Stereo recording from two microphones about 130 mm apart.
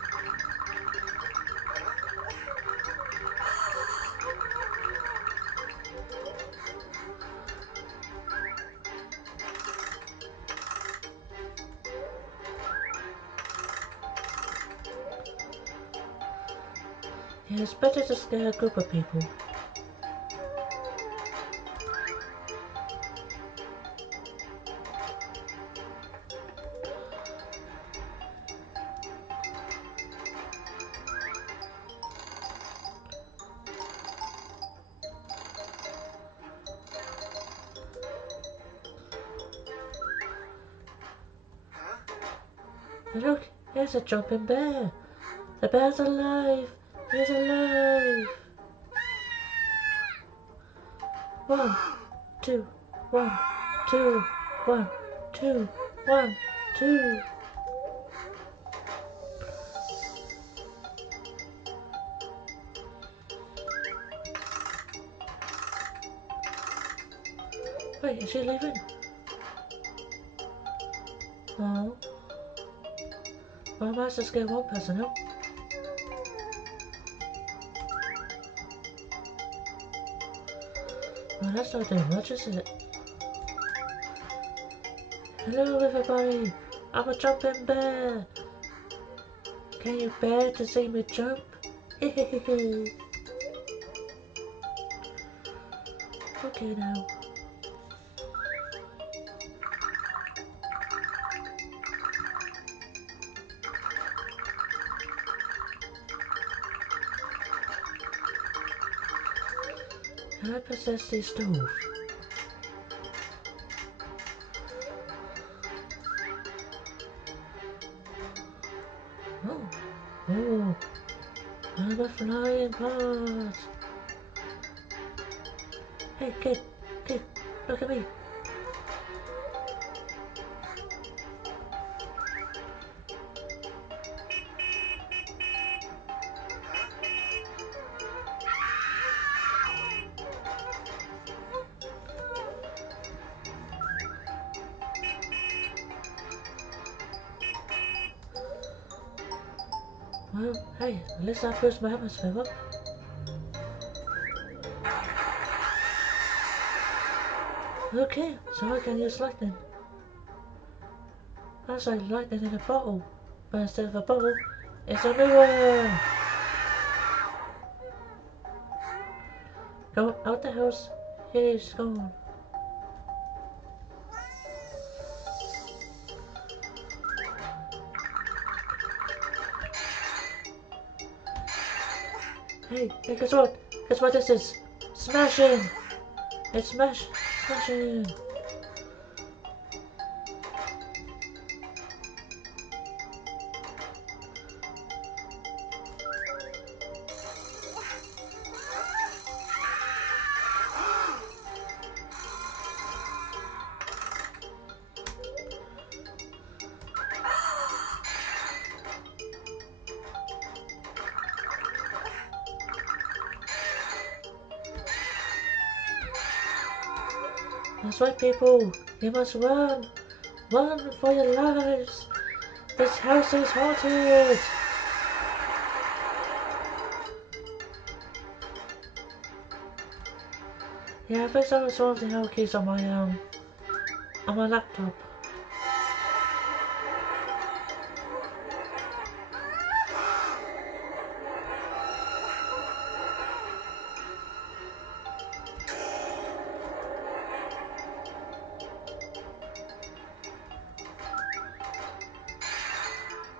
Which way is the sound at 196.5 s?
40° right (ahead or behind).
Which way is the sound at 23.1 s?
40° right (ahead or behind).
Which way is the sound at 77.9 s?
40° right (ahead or behind).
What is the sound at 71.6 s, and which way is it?
Speech, 15° right (ahead or behind).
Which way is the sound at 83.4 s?
40° right (ahead or behind).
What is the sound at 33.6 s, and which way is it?
Music, 40° right (ahead or behind).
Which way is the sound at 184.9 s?
10° right (ahead or behind).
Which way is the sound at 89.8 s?
10° right (ahead or behind).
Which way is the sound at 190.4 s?
40° right (ahead or behind).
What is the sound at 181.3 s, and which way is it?
Music, 40° right (ahead or behind).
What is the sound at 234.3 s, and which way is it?
Speech, 10° right (ahead or behind).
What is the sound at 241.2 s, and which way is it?
Music, 35° right (ahead or behind).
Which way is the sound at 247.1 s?
35° right (ahead or behind).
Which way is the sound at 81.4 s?
10° right (ahead or behind).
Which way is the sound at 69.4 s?
40° right (ahead or behind).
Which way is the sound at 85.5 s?
10° right (ahead or behind).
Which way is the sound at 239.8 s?
40° right (ahead or behind).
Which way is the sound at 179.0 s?
40° right (ahead or behind).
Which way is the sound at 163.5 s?
15° right (ahead or behind).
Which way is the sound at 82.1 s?
10° right (ahead or behind).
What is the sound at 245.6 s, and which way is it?
Music, 40° right (ahead or behind).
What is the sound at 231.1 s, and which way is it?
Speech, 10° right (ahead or behind).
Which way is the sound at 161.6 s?
10° right (ahead or behind).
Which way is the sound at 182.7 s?
10° right (ahead or behind).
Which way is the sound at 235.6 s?
40° right (ahead or behind).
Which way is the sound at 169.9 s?
15° right (ahead or behind).